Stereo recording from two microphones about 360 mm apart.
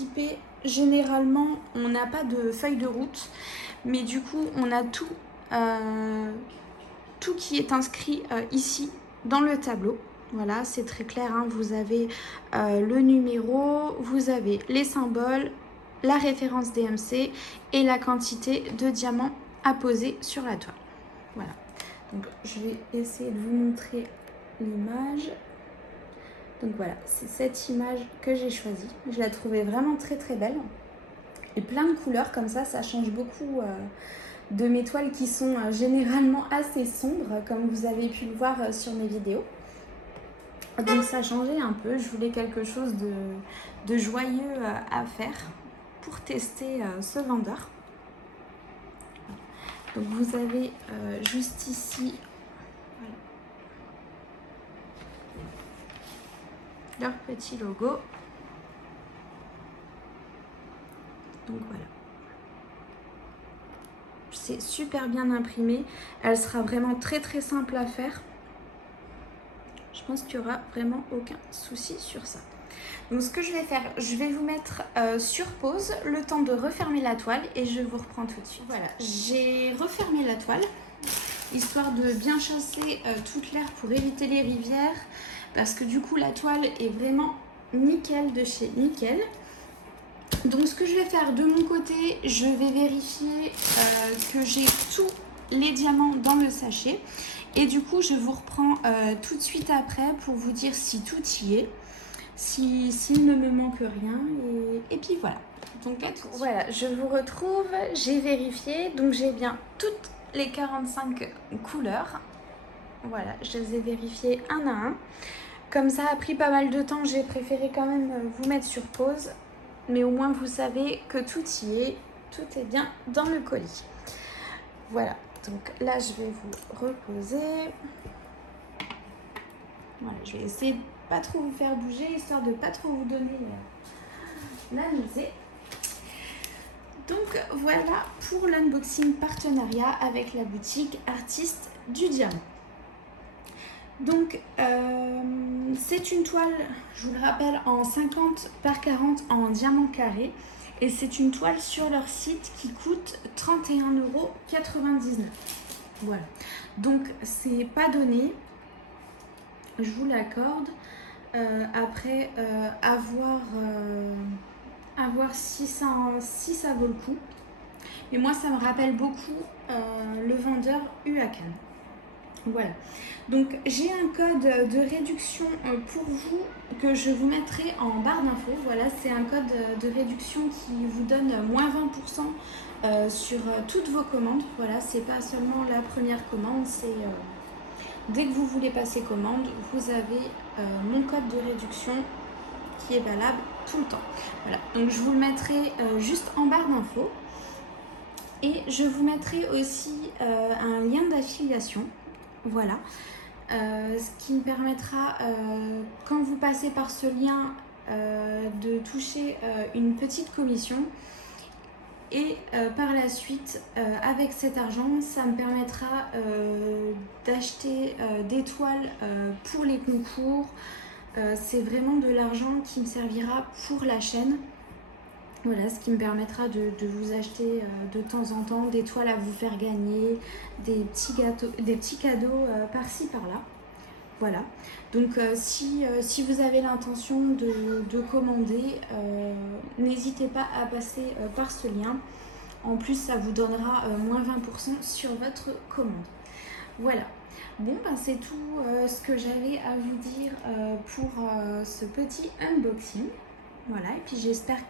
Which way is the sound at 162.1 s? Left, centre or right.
Right.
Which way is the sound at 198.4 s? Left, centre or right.
Centre.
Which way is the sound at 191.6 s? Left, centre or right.
Centre.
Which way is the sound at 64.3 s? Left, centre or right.
Centre.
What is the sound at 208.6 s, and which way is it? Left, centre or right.
A woman's voice, centre.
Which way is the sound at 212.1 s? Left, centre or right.
Right.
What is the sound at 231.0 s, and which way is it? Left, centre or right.
A woman's voice, right.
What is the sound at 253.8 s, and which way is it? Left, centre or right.
Speech, right.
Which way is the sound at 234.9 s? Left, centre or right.
Right.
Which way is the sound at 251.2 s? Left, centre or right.
Right.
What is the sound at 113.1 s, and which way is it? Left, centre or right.
A woman's voice, centre.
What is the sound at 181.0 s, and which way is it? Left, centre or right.
Music, right.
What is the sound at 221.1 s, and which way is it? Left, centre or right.
A woman's voice, right.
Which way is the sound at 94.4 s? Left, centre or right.
Right.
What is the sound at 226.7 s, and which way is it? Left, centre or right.
A woman's voice, right.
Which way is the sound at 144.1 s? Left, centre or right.
Centre.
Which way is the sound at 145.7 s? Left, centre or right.
Centre.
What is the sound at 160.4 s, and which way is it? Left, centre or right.
A woman's voice, right.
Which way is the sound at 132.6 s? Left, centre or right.
Right.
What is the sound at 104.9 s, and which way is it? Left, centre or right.
A woman's voice, centre.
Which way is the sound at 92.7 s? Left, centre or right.
Right.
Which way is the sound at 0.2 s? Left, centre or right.
Centre.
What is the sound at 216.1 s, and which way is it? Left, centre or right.
A woman's voice, right.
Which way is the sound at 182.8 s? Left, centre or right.
Centre.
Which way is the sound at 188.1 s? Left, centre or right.
Centre.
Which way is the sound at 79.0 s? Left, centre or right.
Centre.